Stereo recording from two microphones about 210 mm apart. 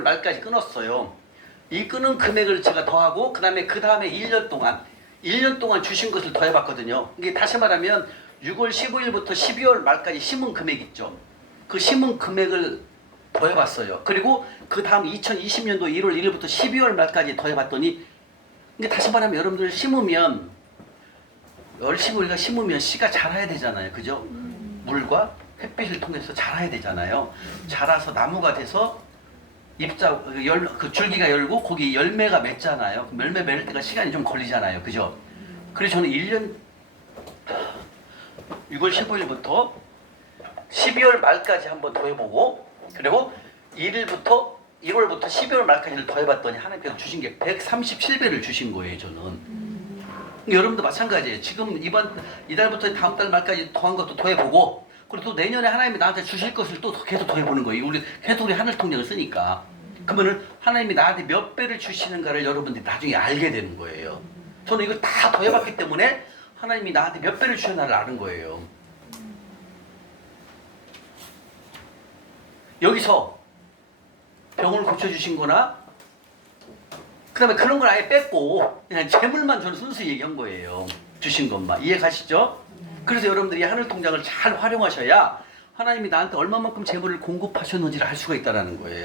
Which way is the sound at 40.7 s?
45° right (ahead or behind).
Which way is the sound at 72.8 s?
45° right (ahead or behind).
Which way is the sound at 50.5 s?
45° right (ahead or behind).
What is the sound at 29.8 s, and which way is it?
Speech, 45° right (ahead or behind).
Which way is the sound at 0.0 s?
45° right (ahead or behind).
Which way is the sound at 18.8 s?
45° right (ahead or behind).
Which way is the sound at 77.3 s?
45° right (ahead or behind).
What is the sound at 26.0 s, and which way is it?
Speech, 40° right (ahead or behind).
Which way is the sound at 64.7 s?
45° right (ahead or behind).